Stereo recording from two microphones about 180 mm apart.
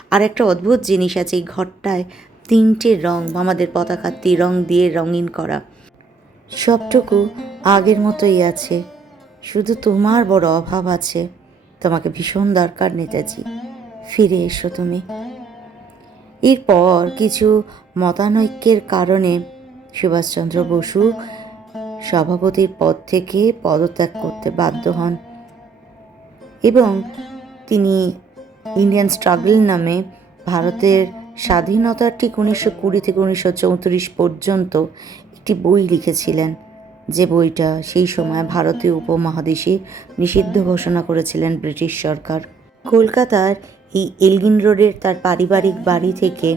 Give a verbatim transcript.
আর একটা অদ্ভুত জিনিস আছে এই ঘরটায়, তিনটে রং, আমাদের পতাকার রং দিয়ে রঙিন করা। সবটুকু আগের মতোই আছে, শুধু তোমার বড় অভাব আছে। তোমাকে ভীষণ দরকার নেতাজি, ফিরে এসো তুমি। এরপর কিছু মতানৈক্যের কারণে সুভাষচন্দ্র বসু সভাপতির পদ থেকে পদত্যাগ করতে বাধ্য হন এবং তিনি ইন্ডিয়ান স্ট্রাগল নামে ভারতের স্বাধীনতার ঠিক উনিশশো কুড়ি থেকে উনিশশো চৌত্রিশ পর্যন্ত একটি বই লিখেছিলেন, যে বইটা সেই সময় ভারতীয় উপমহাদেশে নিষিদ্ধ ঘোষণা করেছিলেন ব্রিটিশ সরকার। কলকাতার এই এলগিন রোডের তার পারিবারিক বাড়ি থেকে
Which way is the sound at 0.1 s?
5° right (ahead or behind).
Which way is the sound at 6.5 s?
20° right (ahead or behind).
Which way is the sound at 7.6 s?
25° right (ahead or behind).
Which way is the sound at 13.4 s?
Centre (ahead or behind).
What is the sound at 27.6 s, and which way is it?
Speech, 20° right (ahead or behind).